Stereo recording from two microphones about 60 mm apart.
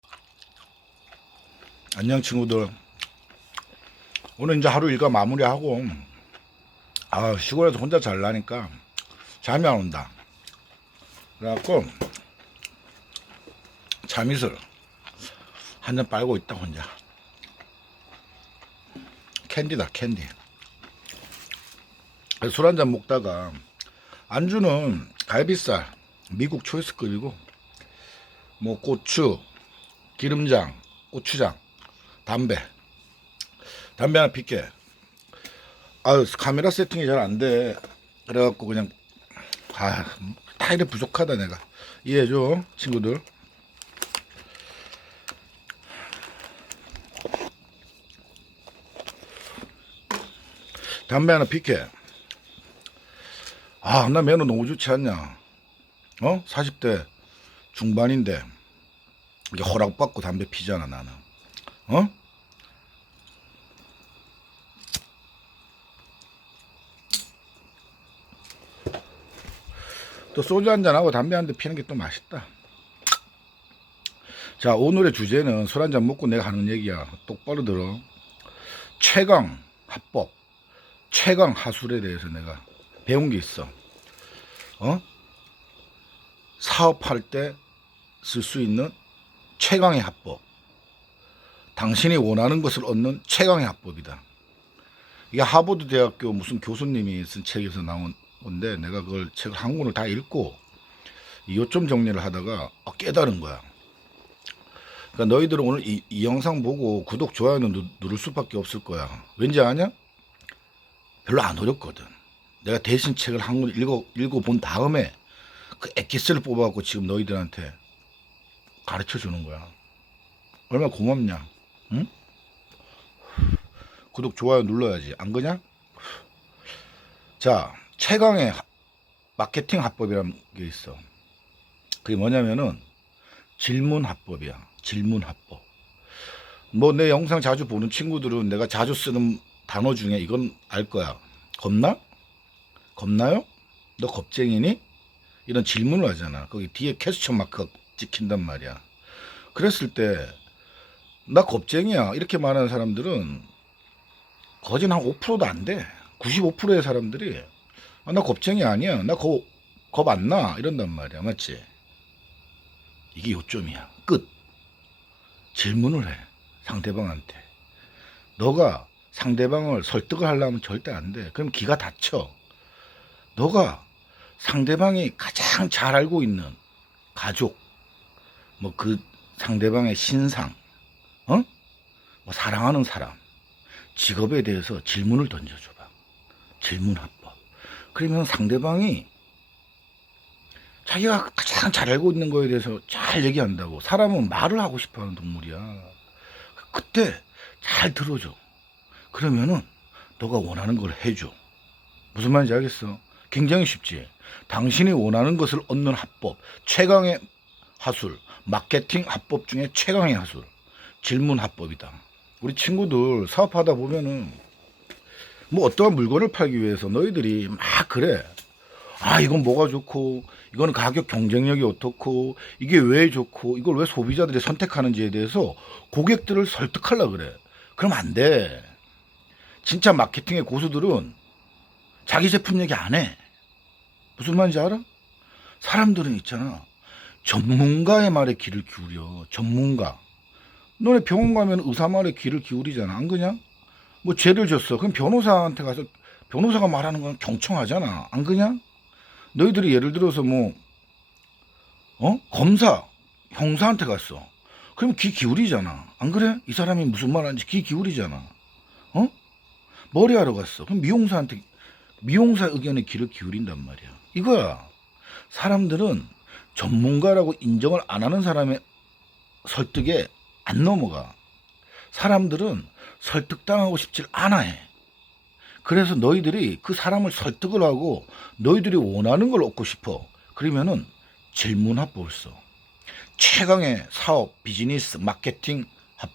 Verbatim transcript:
안녕 친구들. 오늘 이제 하루 일과 마무리하고 아 시골에서 혼자 잘라니까 잠이 안 온다. 그래갖고 참이슬 한 잔 빨고 있다 혼자. 캔디다 캔디. 술 한 잔 먹다가 안주는 갈비살 미국 초이스급이고 뭐 고추, 기름장, 고추장, 담배 담배 하나 피게. 아유 카메라 세팅이 잘 안돼. 그래갖고 그냥 아 타일이 부족하다. 내가 이해해줘 친구들. 담배 하나 피게. 아 나 매너 너무 좋지 않냐. 어? 사십 대 중반인데 이게 허락받고 담배 피잖아 나는. 어? 또 소주 한잔하고 담배 한 대 피는 게 또 맛있다. 자 오늘의 주제는 술 한잔 먹고 내가 하는 얘기야. 똑바로 들어. 최강 합법 최강 하술에 대해서 내가 배운 게 있어. 어? 사업할 때 쓸 수 있는 최강의 합법. 당신이 원하는 것을 얻는 최강의 합법이다. 이게 하버드 대학교 무슨 교수님이 쓴 책에서 나온 건데 내가 그걸 책을 한 권을 다 읽고 요점 정리를 하다가 깨달은 거야. 그러니까 너희들은 오늘 이, 이 영상 보고 구독 좋아요는 누, 누를 수밖에 없을 거야. 왠지 아냐? 별로 안 어렵거든. 내가 대신 책을 한 권 읽어, 읽어본 다음에 그 엑기스를 뽑아갖고 지금 너희들한테 가르쳐 주는 거야. 얼마나 고맙냐. 응? 구독 좋아요 눌러야지. 안 그냐? 자 최강의 마케팅 합법이라는 게 있어. 그게 뭐냐면은 질문 합법이야. 질문 합법. 뭐 내 영상 자주 보는 친구들은 내가 자주 쓰는 단어 중에 이건 알 거야. 겁나? 겁나요? 너 겁쟁이니? 이런 질문을 하잖아. 거기 뒤에 퀘스천 마크가 찍힌단 말이야. 그랬을 때 나 겁쟁이야 이렇게 말하는 사람들은 거진 한 오 퍼센트도 안 돼. 구십오 퍼센트의 사람들이 아, 나 겁쟁이 아니야. 나 겁, 겁 안 나. 이런단 말이야. 맞지? 이게 요점이야. 끝. 질문을 해. 상대방한테. 너가 상대방을 설득을 하려면 절대 안 돼. 그럼 기가 닫혀. 너가 상대방이 가장 잘 알고 있는 가족, 뭐 그 상대방의 신상, 어? 뭐 사랑하는 사람, 직업에 대해서 질문을 던져줘봐. 질문 합법. 그러면 상대방이 자기가 가장 잘 알고 있는 거에 대해서 잘 얘기한다고. 사람은 말을 하고 싶어하는 동물이야. 그때 잘 들어줘. 그러면은 너가 원하는 걸 해줘. 무슨 말인지 알겠어? 굉장히 쉽지. 당신이 원하는 것을 얻는 합법. 최강의 하술. 마케팅 합법 중에 최강의 하술. 질문 합법이다. 우리 친구들 사업하다 보면은 뭐 어떠한 물건을 팔기 위해서 너희들이 막 그래. 아 이건 뭐가 좋고 이거는 가격 경쟁력이 어떻고 이게 왜 좋고 이걸 왜 소비자들이 선택하는지에 대해서 고객들을 설득하려고 그래. 그럼 안 돼. 진짜 마케팅의 고수들은 자기 제품 얘기 안 해. 무슨 말인지 알아? 사람들은 있잖아. 전문가의 말에 귀를 기울여. 전문가. 너네 병원 가면 의사 말에 귀를 기울이잖아. 안 그냐? 뭐 죄를 졌어. 그럼 변호사한테 가서 변호사가 말하는 건 경청하잖아. 안 그냐? 너희들이 예를 들어서 뭐 어? 검사, 형사한테 갔어. 그럼 귀 기울이잖아. 안 그래? 이 사람이 무슨 말 하는지 귀 기울이잖아. 어? 머리하러 갔어. 그럼 미용사한테 미용사 의견에 귀를 기울인단 말이야. 이거야. 사람들은 전문가라고 인정을 안 하는 사람의 설득에 안 넘어가. 사람들은 설득당하고 싶질 않아 해. 그래서 너희들이 그 사람을 설득을 하고 너희들이 원하는 걸 얻고 싶어. 그러면은 질문 합법을 써. 최강의 사업, 비즈니스, 마케팅 합법.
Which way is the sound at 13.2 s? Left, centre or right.
Centre.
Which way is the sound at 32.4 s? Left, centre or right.
Centre.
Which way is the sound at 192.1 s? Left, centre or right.
Left.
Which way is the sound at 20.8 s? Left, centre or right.
Left.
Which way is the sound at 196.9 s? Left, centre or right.
Centre.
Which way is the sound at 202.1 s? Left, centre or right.
Left.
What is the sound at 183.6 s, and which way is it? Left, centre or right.
Speech, left.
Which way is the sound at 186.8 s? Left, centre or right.
Left.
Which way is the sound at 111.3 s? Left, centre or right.
Centre.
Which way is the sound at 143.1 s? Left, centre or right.
Centre.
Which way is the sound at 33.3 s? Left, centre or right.
Centre.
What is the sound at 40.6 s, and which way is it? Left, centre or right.
Speech, centre.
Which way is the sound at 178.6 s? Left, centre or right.
Left.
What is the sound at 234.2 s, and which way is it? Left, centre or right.
Speech, left.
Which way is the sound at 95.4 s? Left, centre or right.
Centre.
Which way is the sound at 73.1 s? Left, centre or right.
Left.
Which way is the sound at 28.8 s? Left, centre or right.
Centre.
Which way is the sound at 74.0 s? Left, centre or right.
Left.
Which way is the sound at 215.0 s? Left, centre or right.
Left.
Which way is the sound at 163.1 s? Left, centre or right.
Centre.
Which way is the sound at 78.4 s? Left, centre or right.
Left.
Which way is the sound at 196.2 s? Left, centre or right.
Left.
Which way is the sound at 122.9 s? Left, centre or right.
Centre.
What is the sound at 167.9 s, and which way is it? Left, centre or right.
Speech, centre.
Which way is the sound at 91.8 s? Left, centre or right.
Centre.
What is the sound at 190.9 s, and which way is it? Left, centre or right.
Speech, left.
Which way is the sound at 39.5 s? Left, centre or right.
Centre.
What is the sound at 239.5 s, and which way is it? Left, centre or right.
Speech, left.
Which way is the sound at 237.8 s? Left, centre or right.
Centre.